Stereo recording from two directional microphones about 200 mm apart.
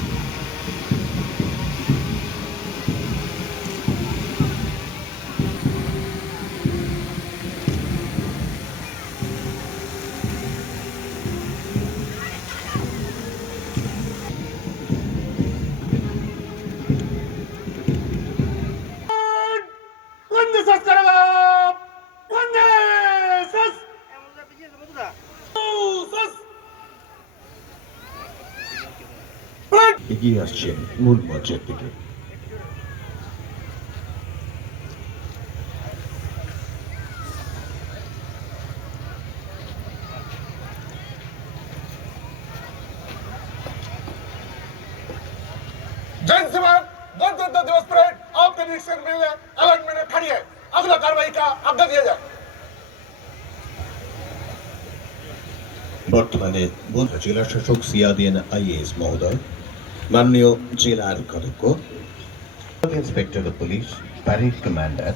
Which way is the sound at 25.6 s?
35° left (ahead or behind).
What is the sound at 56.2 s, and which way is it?
A man's voice, 30° left (ahead or behind).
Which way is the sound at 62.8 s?
Centre (ahead or behind).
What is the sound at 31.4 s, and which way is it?
A man's voice, 60° left (ahead or behind).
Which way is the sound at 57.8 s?
45° left (ahead or behind).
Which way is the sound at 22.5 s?
45° left (ahead or behind).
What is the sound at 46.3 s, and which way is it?
A man's voice, 30° left (ahead or behind).